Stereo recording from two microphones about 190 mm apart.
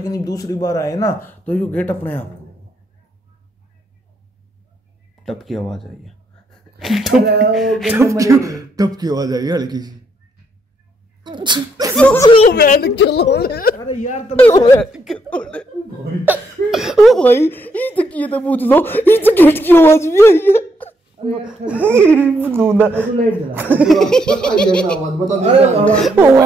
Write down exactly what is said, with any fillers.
लेकिन दूसरी बार आए ना तो यू गेट अपने आप टप की आवाज आई है, टप की आवाज आई है हल्की सी। अरे यार तुम ओ भाई ये तकिए तो पूछ लो, इस गेट की आवाज भी आई है। लाइट जला आवाज बता दे।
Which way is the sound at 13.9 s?
40° left (ahead or behind).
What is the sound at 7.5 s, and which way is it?
Speech, centre (ahead or behind).